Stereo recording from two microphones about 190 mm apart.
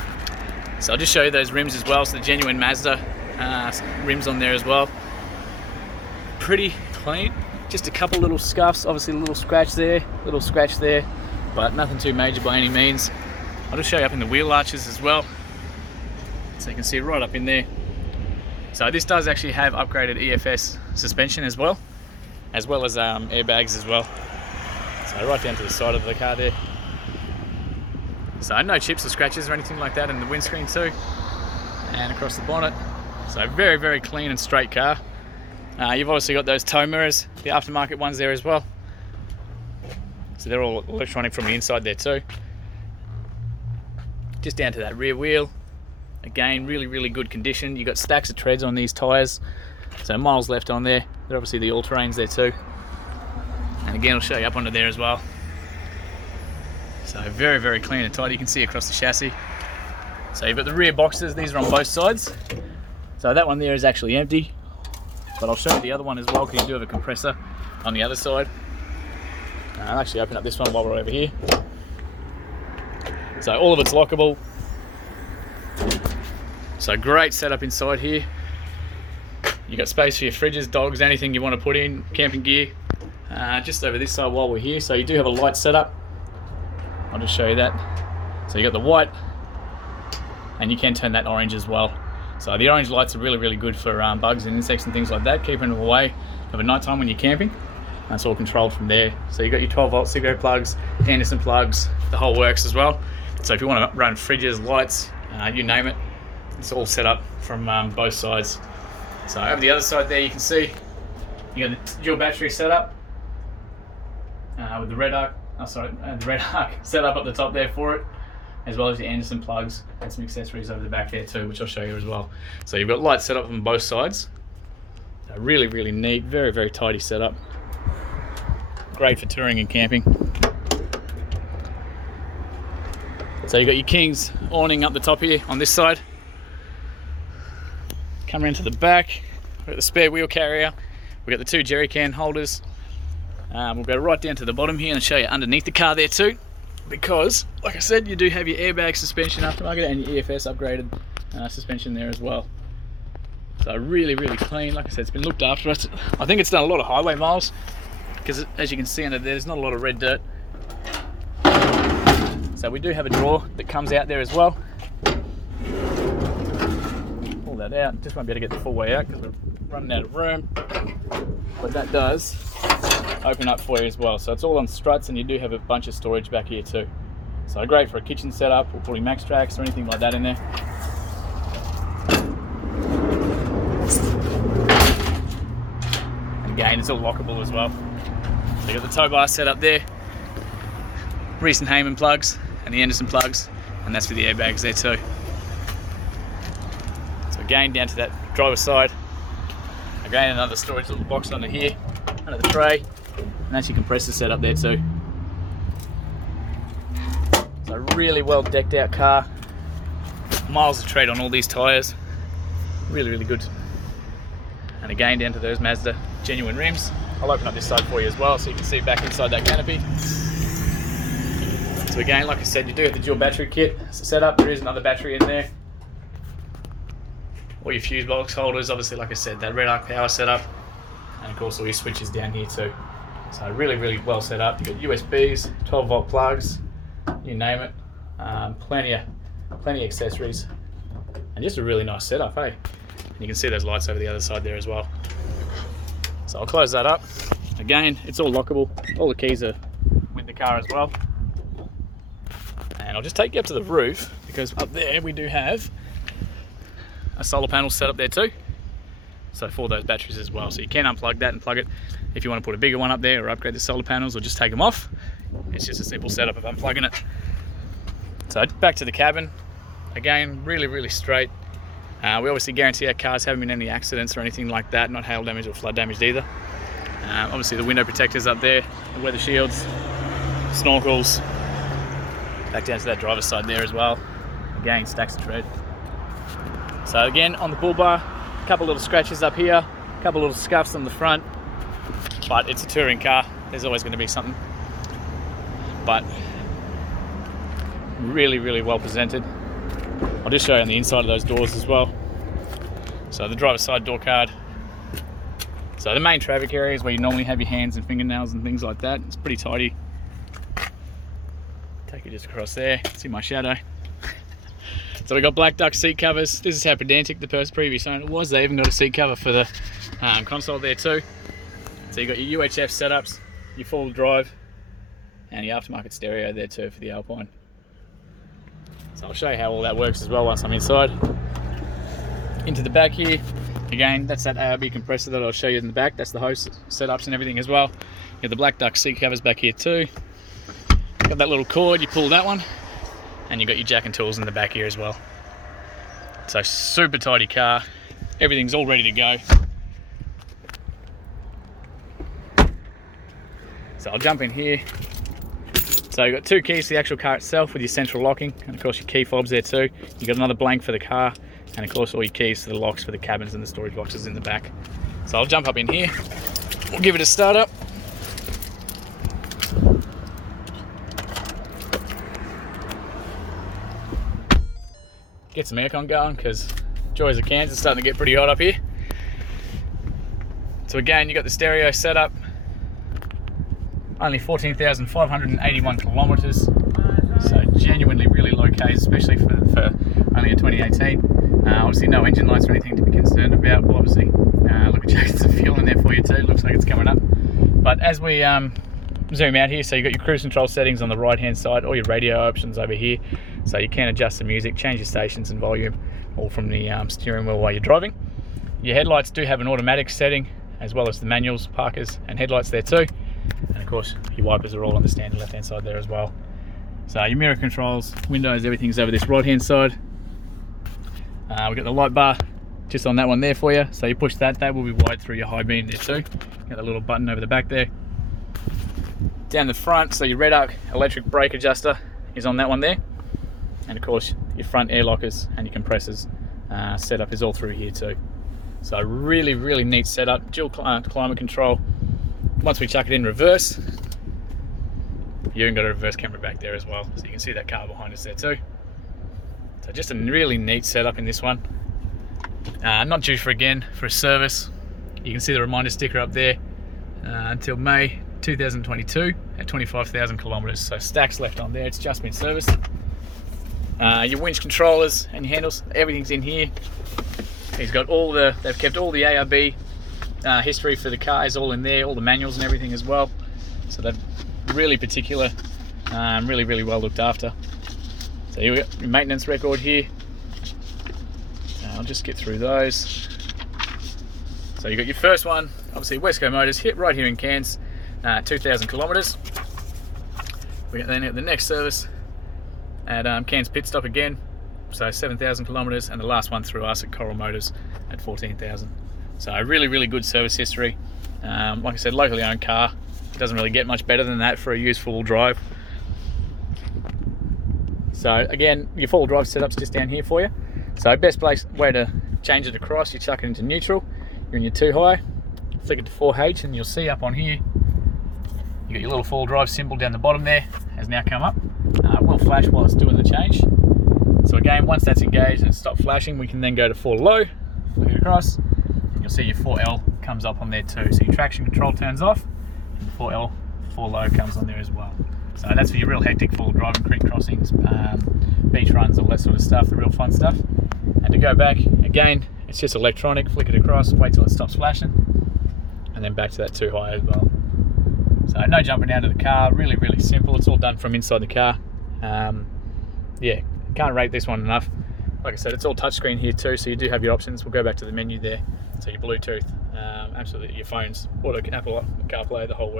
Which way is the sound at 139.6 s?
15° right (ahead or behind).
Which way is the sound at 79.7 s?
35° right (ahead or behind).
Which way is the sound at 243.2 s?
5° left (ahead or behind).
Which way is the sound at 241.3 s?
25° left (ahead or behind).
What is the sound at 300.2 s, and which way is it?
Speech, 25° left (ahead or behind).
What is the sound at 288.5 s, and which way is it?
Speech, 10° left (ahead or behind).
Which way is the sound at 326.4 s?
25° left (ahead or behind).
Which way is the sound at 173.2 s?
45° left (ahead or behind).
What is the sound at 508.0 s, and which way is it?
Speech, 20° left (ahead or behind).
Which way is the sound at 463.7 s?
35° right (ahead or behind).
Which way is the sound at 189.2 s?
15° right (ahead or behind).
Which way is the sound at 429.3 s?
15° left (ahead or behind).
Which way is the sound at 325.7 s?
45° left (ahead or behind).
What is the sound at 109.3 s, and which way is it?
Speech, 20° right (ahead or behind).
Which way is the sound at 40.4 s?
10° right (ahead or behind).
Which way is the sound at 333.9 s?
20° right (ahead or behind).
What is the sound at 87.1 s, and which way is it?
Speech, 25° left (ahead or behind).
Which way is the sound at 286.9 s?
5° left (ahead or behind).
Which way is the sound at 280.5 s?
15° left (ahead or behind).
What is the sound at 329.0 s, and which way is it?
Speech, 30° left (ahead or behind).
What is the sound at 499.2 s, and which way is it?
Speech, centre (ahead or behind).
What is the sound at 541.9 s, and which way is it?
Speech, 45° right (ahead or behind).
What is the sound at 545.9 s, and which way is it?
Speech, 35° right (ahead or behind).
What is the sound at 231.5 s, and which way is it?
Speech, 10° left (ahead or behind).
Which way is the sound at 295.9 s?
30° right (ahead or behind).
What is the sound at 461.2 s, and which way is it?
Speech, 55° right (ahead or behind).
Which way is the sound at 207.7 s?
20° right (ahead or behind).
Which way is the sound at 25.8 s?
10° left (ahead or behind).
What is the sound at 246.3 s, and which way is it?
Speech, 20° right (ahead or behind).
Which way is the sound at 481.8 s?
25° right (ahead or behind).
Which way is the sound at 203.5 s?
20° right (ahead or behind).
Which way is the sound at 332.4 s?
35° left (ahead or behind).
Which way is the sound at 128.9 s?
40° left (ahead or behind).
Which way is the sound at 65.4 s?
10° right (ahead or behind).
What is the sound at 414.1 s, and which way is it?
Speech, 40° right (ahead or behind).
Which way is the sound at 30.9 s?
40° right (ahead or behind).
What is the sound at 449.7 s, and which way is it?
Speech, 10° left (ahead or behind).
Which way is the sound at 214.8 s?
10° left (ahead or behind).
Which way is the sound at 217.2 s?
20° right (ahead or behind).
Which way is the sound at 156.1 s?
15° right (ahead or behind).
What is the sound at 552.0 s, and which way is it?
Speech, 20° right (ahead or behind).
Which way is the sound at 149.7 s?
20° right (ahead or behind).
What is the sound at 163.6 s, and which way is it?
Speech, centre (ahead or behind).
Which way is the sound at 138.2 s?
35° right (ahead or behind).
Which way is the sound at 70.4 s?
30° left (ahead or behind).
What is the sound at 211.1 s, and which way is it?
Speech, 5° right (ahead or behind).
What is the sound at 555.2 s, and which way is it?
Speech, 15° left (ahead or behind).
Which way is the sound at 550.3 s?
40° right (ahead or behind).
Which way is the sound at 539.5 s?
10° right (ahead or behind).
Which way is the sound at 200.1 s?
Centre (ahead or behind).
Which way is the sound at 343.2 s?
35° right (ahead or behind).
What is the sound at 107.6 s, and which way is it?
Speech, 35° right (ahead or behind).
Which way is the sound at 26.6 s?
40° right (ahead or behind).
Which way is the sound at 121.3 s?
Centre (ahead or behind).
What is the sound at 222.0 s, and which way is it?
Speech, centre (ahead or behind).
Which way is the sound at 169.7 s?
25° left (ahead or behind).